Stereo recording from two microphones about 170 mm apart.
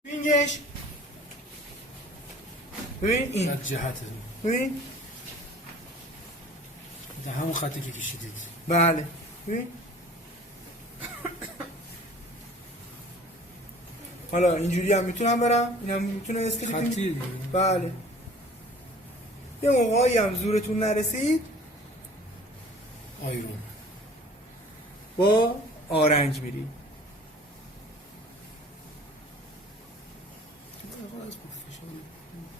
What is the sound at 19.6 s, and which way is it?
Speech, 40° left (ahead or behind).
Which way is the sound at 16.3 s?
45° left (ahead or behind).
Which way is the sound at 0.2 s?
50° left (ahead or behind).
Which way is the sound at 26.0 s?
40° left (ahead or behind).